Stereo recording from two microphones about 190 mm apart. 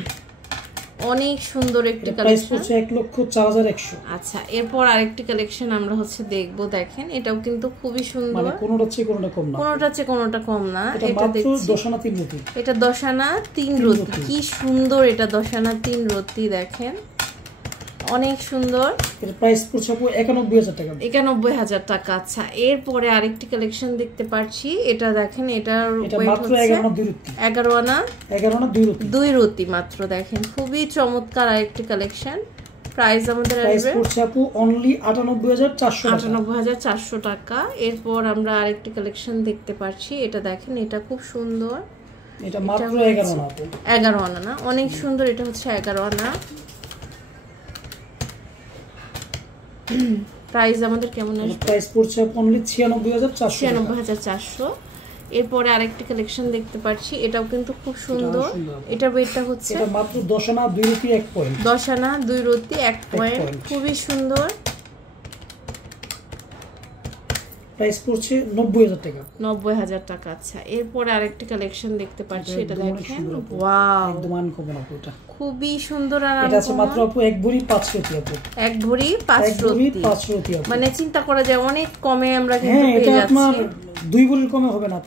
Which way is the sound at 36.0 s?
30° right (ahead or behind).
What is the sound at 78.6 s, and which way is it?
A woman's voice, 20° right (ahead or behind).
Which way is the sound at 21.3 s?
35° right (ahead or behind).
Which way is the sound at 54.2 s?
40° right (ahead or behind).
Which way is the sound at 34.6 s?
45° left (ahead or behind).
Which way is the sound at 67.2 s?
40° left (ahead or behind).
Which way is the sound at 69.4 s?
35° right (ahead or behind).